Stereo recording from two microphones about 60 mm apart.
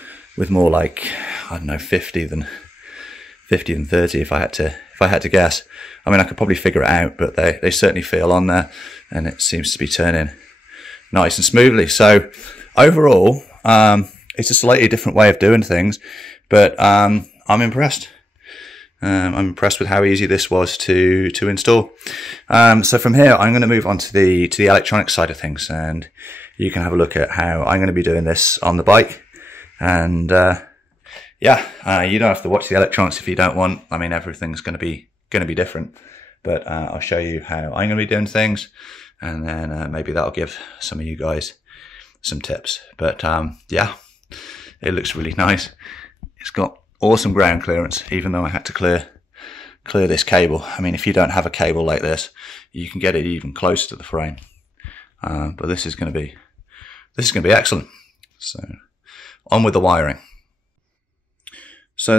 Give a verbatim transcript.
with more like, I don't know, fifty than fifty than thirty if I had to if I had to guess. I mean, I could probably figure it out, but they, they certainly feel on there, and it seems to be turning nice and smoothly. So overall, um, it's a slightly different way of doing things, but um, I'm impressed. Um, I'm impressed with how easy this was to to install. Um, so from here, I'm going to move on to the to the electronic side of things, and you can have a look at how I'm going to be doing this on the bike. And uh, yeah, uh, you don't have to watch the electronics if you don't want. I mean, everything's going to be going to be different, but uh, I'll show you how I'm going to be doing things, and then uh, maybe that'll give some of you guys some tips. But um, yeah, it looks really nice. It's got awesome ground clearance, even though I had to clear clear this cable. I mean, if you don't have a cable like this, you can get it even closer to the frame. Uh, but this is going to be this is going to be excellent. So on with the wiring.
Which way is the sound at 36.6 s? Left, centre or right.
Left.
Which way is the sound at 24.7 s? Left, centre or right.
Centre.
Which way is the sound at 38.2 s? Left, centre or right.
Centre.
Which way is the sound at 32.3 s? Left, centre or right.
Right.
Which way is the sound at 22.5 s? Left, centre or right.
Right.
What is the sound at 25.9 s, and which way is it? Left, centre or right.
Speech, right.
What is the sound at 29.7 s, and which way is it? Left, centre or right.
Speech, right.